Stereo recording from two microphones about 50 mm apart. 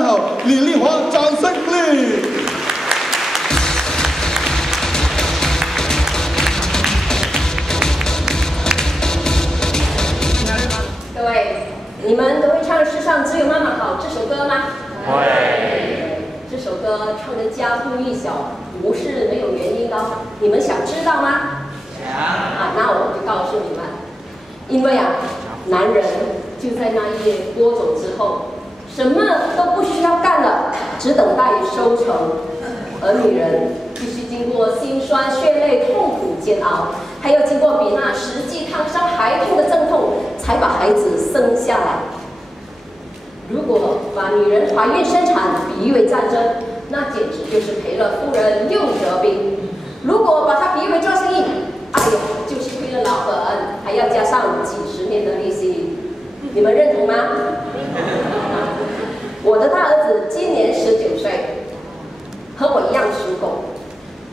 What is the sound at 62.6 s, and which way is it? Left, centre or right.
A woman's voice, centre.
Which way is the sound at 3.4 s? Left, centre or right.
Centre.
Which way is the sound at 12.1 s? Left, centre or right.
Centre.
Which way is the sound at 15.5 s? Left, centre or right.
Centre.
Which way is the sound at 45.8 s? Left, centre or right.
Centre.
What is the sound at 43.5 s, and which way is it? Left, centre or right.
A woman's voice, centre.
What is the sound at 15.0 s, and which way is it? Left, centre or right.
Chant, right.